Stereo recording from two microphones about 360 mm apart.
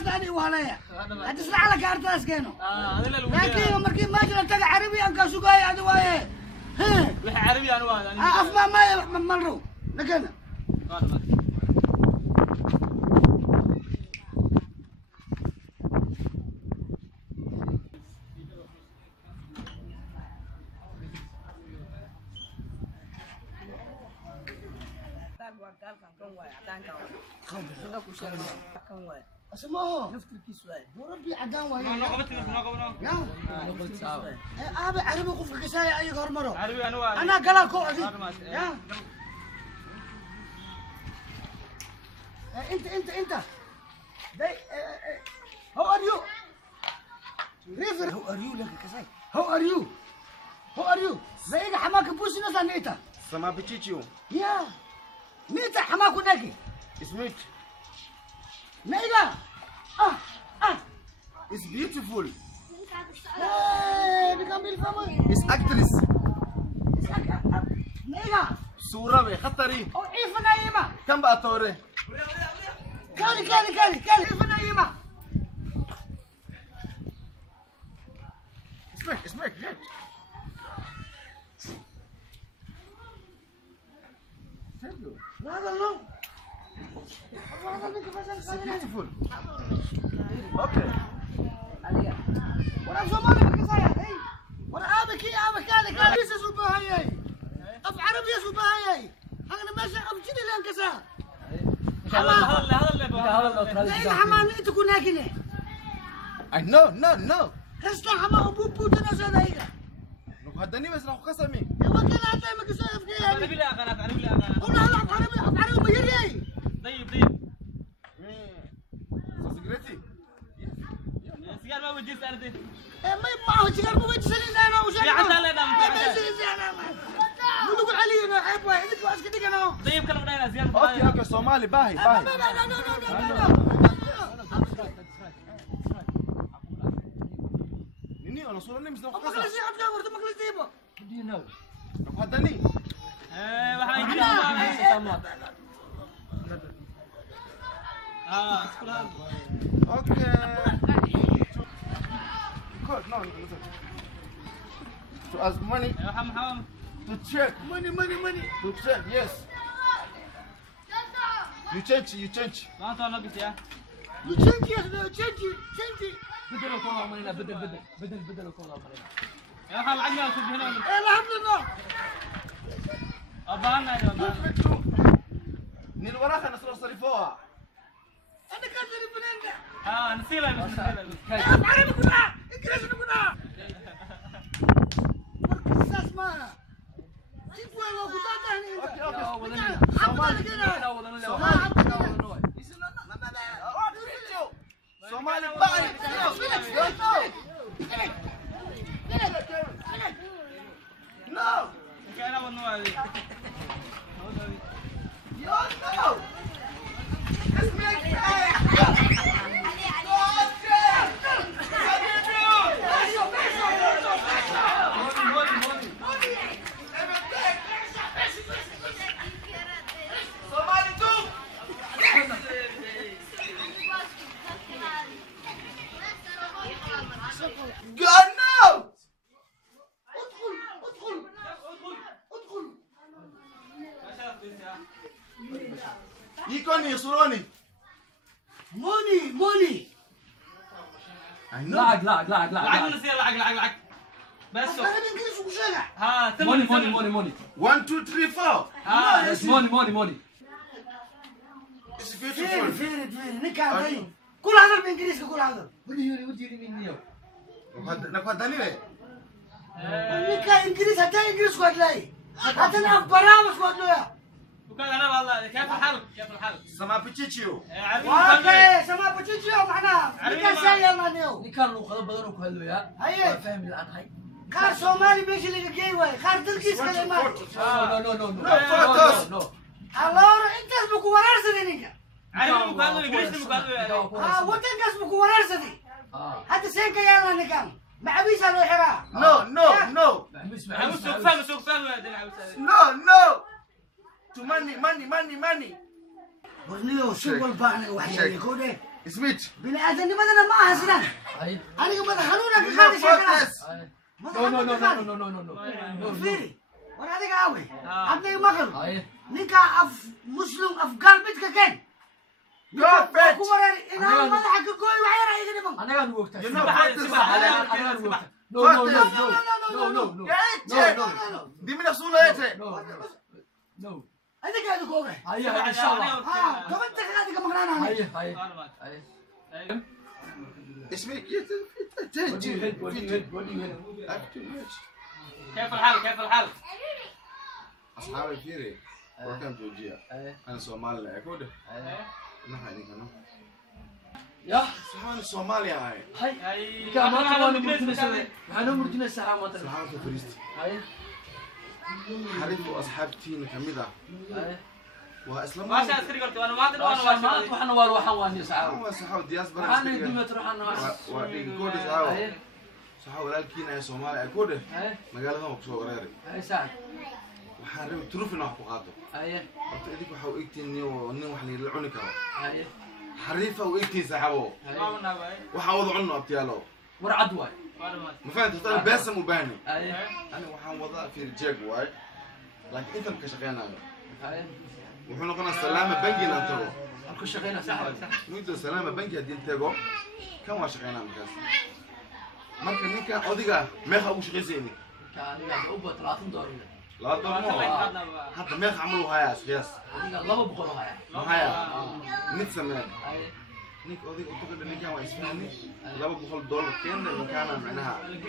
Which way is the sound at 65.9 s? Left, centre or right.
Left.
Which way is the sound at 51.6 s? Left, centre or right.
Centre.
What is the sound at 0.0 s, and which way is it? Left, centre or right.
A man's voice, centre.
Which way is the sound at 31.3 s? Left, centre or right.
Left.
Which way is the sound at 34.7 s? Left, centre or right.
Centre.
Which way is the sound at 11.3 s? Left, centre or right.
Left.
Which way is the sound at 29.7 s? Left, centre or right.
Centre.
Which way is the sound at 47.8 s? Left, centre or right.
Centre.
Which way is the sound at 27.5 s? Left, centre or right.
Centre.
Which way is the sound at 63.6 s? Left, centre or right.
Centre.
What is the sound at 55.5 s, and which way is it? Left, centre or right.
Speech, centre.